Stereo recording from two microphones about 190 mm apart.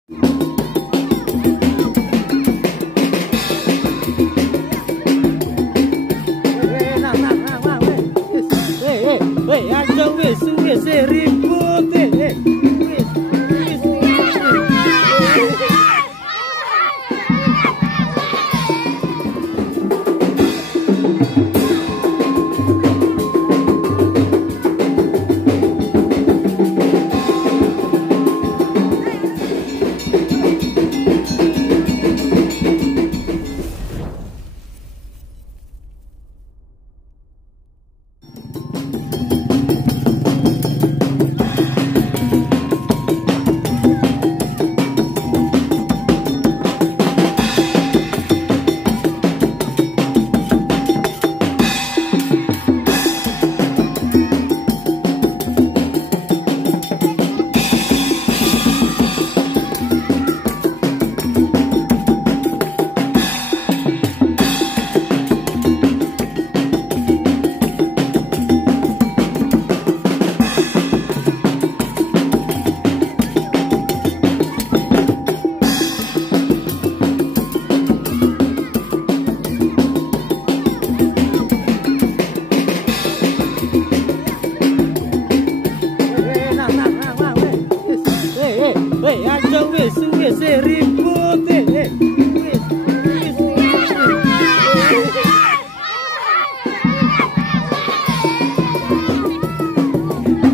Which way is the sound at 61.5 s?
15° left (ahead or behind).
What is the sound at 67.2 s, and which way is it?
Music, 5° right (ahead or behind).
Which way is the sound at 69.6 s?
10° right (ahead or behind).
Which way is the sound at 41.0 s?
15° left (ahead or behind).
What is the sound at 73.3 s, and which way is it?
Music, centre (ahead or behind).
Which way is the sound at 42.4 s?
Centre (ahead or behind).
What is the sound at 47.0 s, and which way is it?
Percussion, 5° right (ahead or behind).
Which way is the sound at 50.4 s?
Centre (ahead or behind).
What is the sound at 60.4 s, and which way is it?
Music, 15° left (ahead or behind).